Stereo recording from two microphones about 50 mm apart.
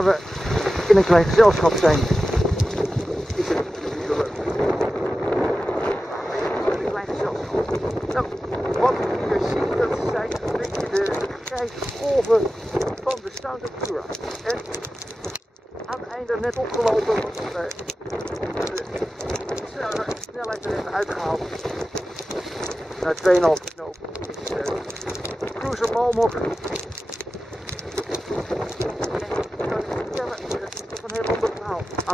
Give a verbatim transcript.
we in een klein gezelschap zijn, is het niet zo leuk. In een klein gezelschap. Nou, wat we hier zien, dat zijn een beetje de grijze golven van de Sound of Jura. En aan het einde net opgelopen, want uh, de snelheid er even uitgehaald. Na twee komma vijf knopen is uh, Cruiser Malmok. En ik kan je vertellen, het is toch een heel ander verhaal.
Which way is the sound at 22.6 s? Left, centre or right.
Centre.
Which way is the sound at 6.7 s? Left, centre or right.
Centre.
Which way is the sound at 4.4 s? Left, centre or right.
Centre.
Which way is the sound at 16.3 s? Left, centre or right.
Centre.